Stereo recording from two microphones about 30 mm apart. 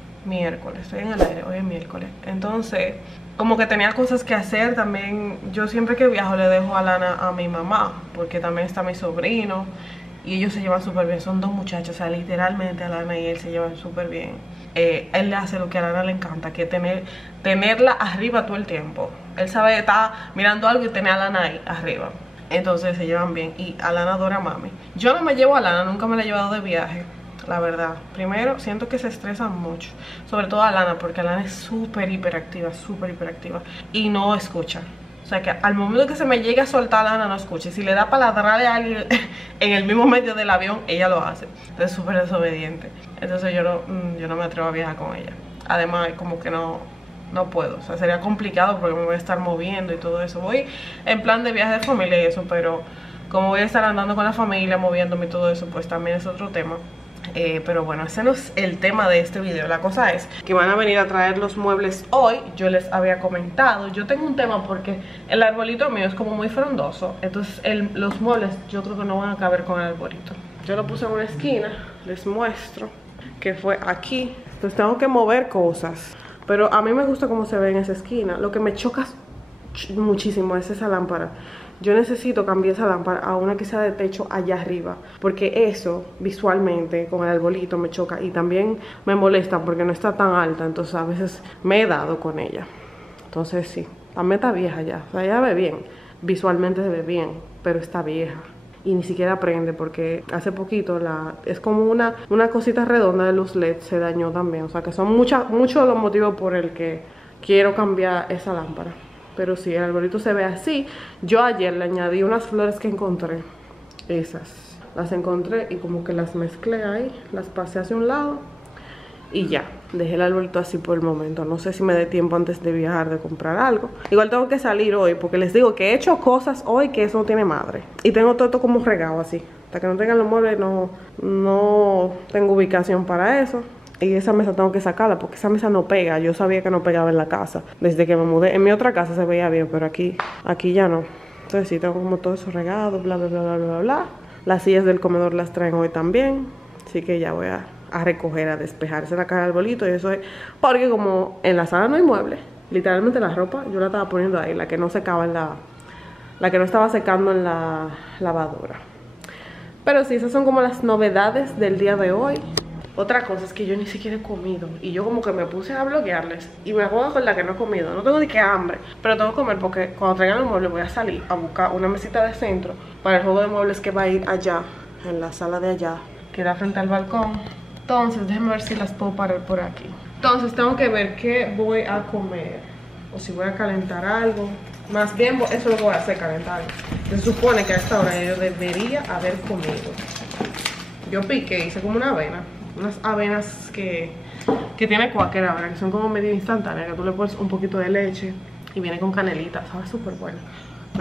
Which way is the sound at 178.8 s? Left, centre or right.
Centre.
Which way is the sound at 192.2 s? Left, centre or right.
Centre.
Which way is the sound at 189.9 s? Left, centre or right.
Left.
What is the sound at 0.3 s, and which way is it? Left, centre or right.
Speech, centre.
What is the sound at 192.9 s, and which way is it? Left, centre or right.
Speech, left.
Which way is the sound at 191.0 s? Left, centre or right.
Left.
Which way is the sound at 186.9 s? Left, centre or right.
Centre.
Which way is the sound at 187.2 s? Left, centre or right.
Centre.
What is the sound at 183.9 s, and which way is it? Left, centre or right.
A woman's voice, centre.